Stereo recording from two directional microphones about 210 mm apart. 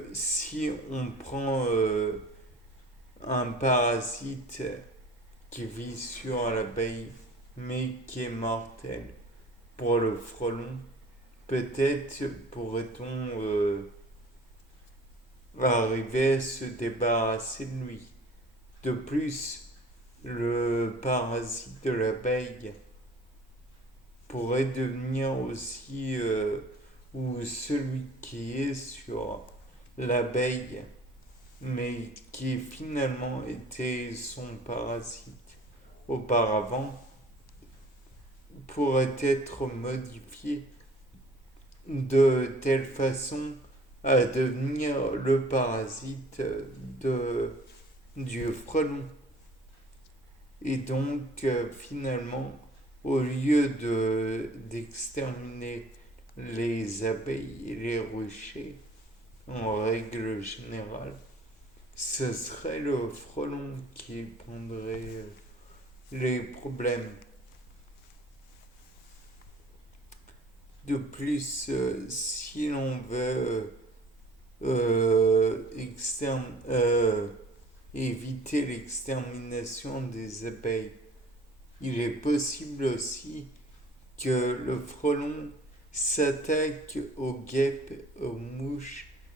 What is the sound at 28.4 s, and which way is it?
Speech, 35° left (ahead or behind).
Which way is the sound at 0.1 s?
35° left (ahead or behind).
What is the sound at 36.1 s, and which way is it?
Speech, 40° left (ahead or behind).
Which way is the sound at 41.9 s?
35° left (ahead or behind).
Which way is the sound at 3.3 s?
35° left (ahead or behind).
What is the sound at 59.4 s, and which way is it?
Speech, 35° left (ahead or behind).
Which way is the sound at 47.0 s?
40° left (ahead or behind).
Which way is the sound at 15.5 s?
40° left (ahead or behind).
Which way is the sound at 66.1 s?
35° left (ahead or behind).